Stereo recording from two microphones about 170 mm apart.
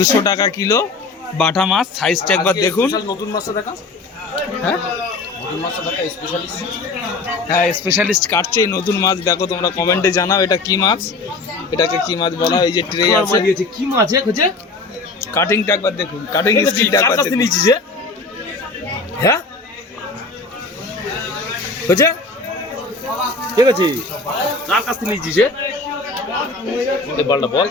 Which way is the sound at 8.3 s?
15° left (ahead or behind).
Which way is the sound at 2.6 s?
15° left (ahead or behind).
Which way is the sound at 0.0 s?
20° left (ahead or behind).